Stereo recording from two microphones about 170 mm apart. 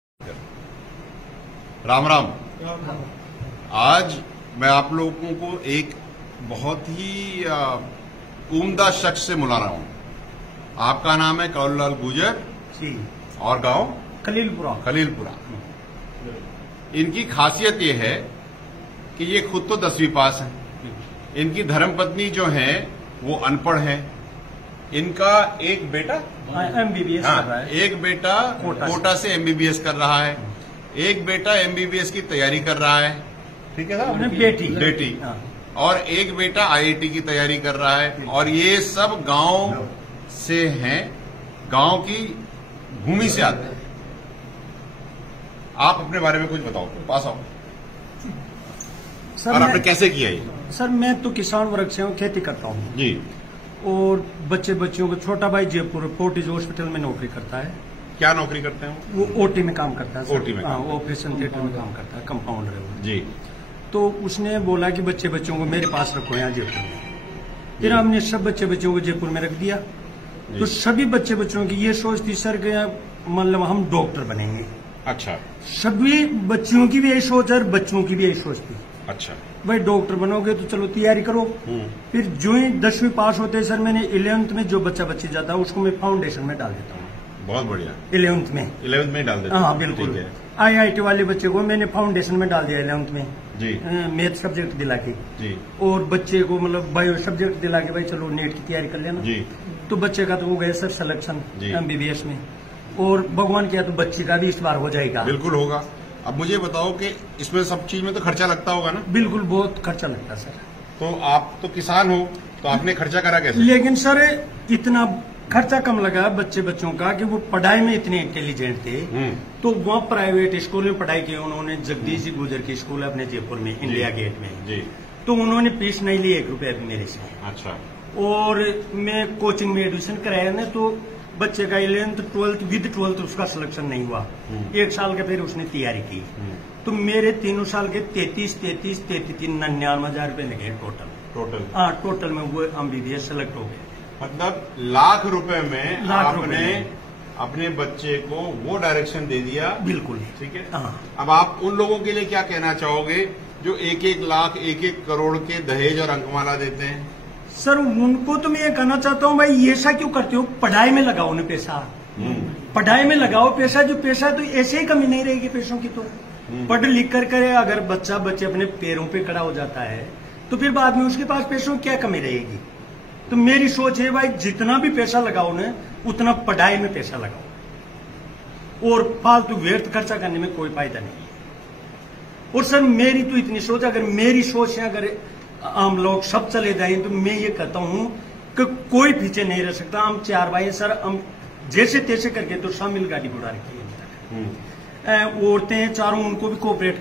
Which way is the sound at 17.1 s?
30° left (ahead or behind).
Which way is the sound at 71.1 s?
10° right (ahead or behind).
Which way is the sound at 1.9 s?
Centre (ahead or behind).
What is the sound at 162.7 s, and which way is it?
A man's voice, 10° right (ahead or behind).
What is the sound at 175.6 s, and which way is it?
A man's voice, 5° right (ahead or behind).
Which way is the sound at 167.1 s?
Centre (ahead or behind).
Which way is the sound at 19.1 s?
Centre (ahead or behind).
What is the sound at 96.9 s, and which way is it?
A man's voice, 15° right (ahead or behind).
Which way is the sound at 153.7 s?
Centre (ahead or behind).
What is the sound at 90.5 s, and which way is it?
A man's voice, 15° right (ahead or behind).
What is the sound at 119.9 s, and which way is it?
A man's voice, 10° right (ahead or behind).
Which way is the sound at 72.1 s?
5° left (ahead or behind).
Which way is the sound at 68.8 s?
Centre (ahead or behind).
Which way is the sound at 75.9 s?
5° right (ahead or behind).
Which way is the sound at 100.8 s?
15° left (ahead or behind).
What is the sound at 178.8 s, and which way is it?
A man's voice, centre (ahead or behind).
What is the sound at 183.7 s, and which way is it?
A man's voice, centre (ahead or behind).